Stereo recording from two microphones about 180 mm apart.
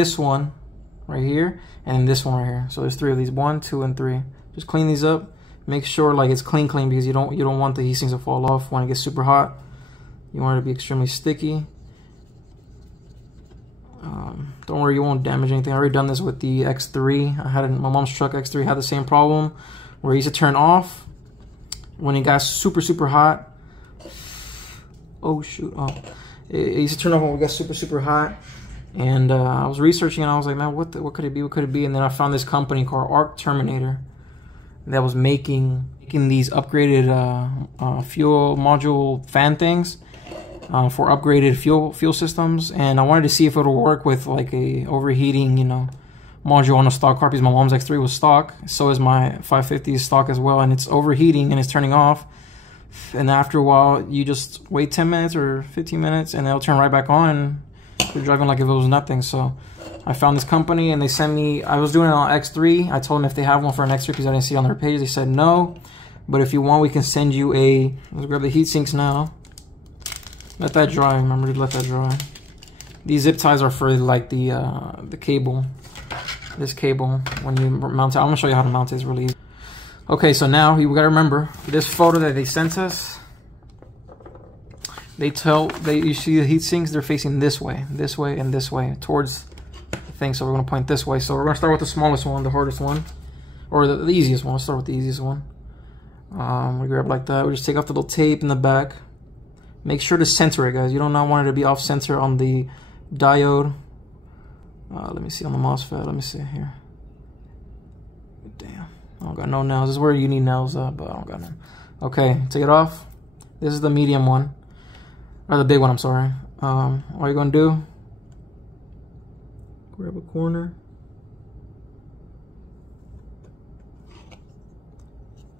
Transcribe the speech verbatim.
this one right here, and then this one right here. So there's three of these, one, two, and three. Just clean these up. Make sure like it's clean, clean, because you don't you don't want the heat sinks to fall off when it gets super hot. You want it to be extremely sticky. Um, don't worry, you won't damage anything. I already done this with the X three. I had it in my mom's truck. X three had the same problem where it used to turn off when it got super super hot. Oh shoot! Oh, it, it used to turn off when it got super super hot. And uh, I was researching, and I was like, man, what the, what could it be? What could it be? And then I found this company called Arc Terminator that was making making these upgraded uh, uh, fuel module fan things uh, for upgraded fuel fuel systems. And I wanted to see if it would work with like a overheating, you know, module on a stock car, because my mom's X three was stock. So is my five fifty stock as well, and it's overheating and it's turning off. And after a while, you just wait ten minutes or fifteen minutes, and it'll turn right back on. And you're driving like if it was nothing. So I found this company, and they sent me, I was doing it on X three. I told them if they have one for an X three because I didn't see it on their page. They said no, but if you want, we can send you a, let's grab the heat sinks now. Let that dry, remember to let that dry. These zip ties are for like the uh, the cable, this cable, when you mount it. I'm gonna show you how to mount it, it's really easy. Okay, so now we gotta remember, this photo that they sent us, They tell, they you see the heat sinks, they're facing this way, this way, and this way, towards the thing. So we're going to point this way. So we're going to start with the smallest one, the hardest one, or the, the easiest one. Let's start with the easiest one. Um, we grab like that. We just take off the little tape in the back. Make sure to center it, guys. You don't want it to be off center on the diode. Uh, let me see on the MOSFET. Let me see here. Damn, I don't got no nails. This is where you need nails at, but I don't got none. Okay, take it off. This is the medium one. Or the big one, I'm sorry. Um, all you're gonna do, grab a corner,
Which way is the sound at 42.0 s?
40° left (ahead or behind).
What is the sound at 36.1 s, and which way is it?
Speech, 40° left (ahead or behind).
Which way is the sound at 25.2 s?
25° left (ahead or behind).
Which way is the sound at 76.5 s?
10° left (ahead or behind).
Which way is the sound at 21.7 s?
30° left (ahead or behind).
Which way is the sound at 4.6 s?
25° left (ahead or behind).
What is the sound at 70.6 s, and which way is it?
Speech, 35° left (ahead or behind).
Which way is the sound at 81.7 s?
10° left (ahead or behind).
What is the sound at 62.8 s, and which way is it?
Speech, 20° left (ahead or behind).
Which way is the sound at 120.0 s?
30° left (ahead or behind).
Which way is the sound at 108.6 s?
25° left (ahead or behind).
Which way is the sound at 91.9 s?
25° left (ahead or behind).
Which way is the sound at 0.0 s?
30° left (ahead or behind).